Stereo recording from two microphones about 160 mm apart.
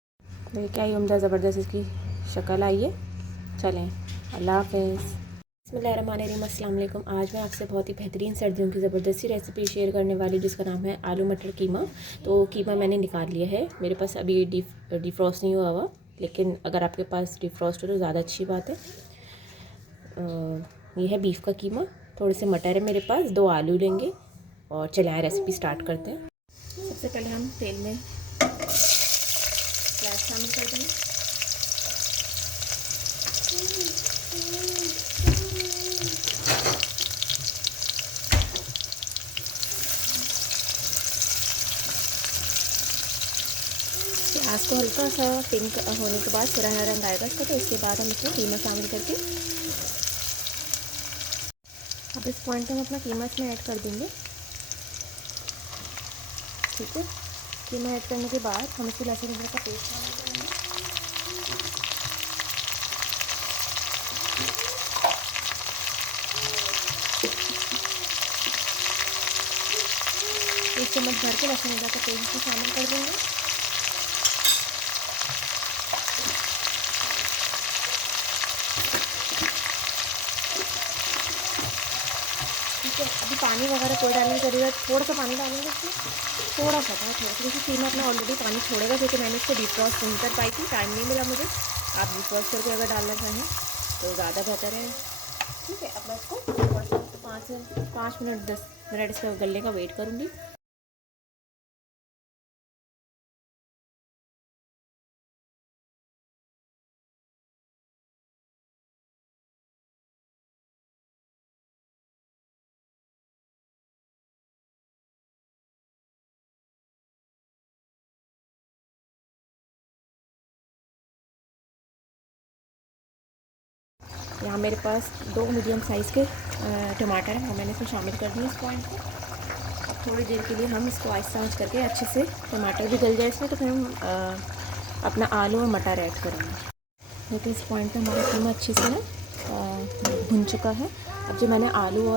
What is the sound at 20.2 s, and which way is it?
A woman's voice, 35° right (ahead or behind).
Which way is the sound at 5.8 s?
35° right (ahead or behind).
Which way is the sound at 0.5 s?
25° right (ahead or behind).